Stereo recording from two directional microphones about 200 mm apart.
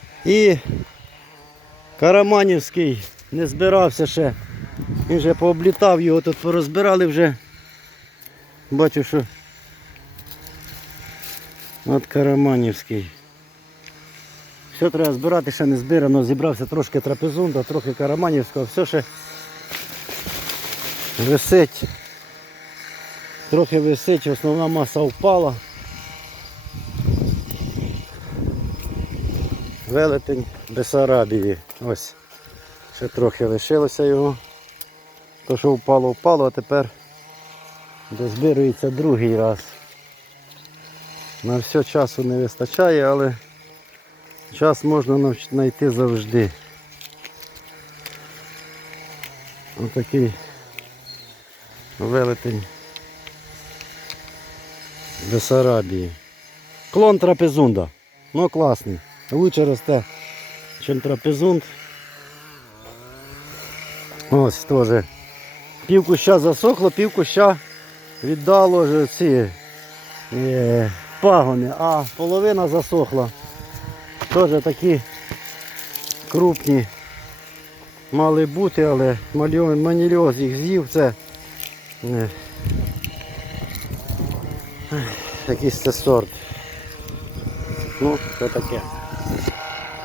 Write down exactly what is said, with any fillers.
І Караманівський не збирався ще. Він вже пооблітав, його тут порозбирали вже. Бачу, що от Караманівський. Все треба збирати, ще не збирано. Зібрався трошки трапезунда, трохи Караманівського. Все ще висить. Трохи висить, основна маса впала. Велетень Бессарабії. Ось. Ще трохи лишилося його. То, що впало, впало, а тепер дозбирується другий раз. На все часу не вистачає, але час можна знайти завжди. Ось такий велетень Бессарабії. Клон трапезунда. Ну класний. Лучше росте, ніж трапезунд. Ось теж. Пів куща засохло, пів куща віддало ці е, пагони, а половина засохла. Теж такі крупні мали бути, але маніліоз їх з'їв. Це е, якийсь це сорт. Ну, це таке.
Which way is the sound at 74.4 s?
15° right (ahead or behind).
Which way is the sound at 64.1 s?
5° left (ahead or behind).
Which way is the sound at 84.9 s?
10° right (ahead or behind).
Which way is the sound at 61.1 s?
5° left (ahead or behind).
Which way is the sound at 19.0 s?
60° right (ahead or behind).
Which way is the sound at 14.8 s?
10° right (ahead or behind).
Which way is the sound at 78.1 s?
5° right (ahead or behind).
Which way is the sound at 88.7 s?
Centre (ahead or behind).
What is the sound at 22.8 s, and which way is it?
Helicopter, 60° right (ahead or behind).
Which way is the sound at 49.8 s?
10° left (ahead or behind).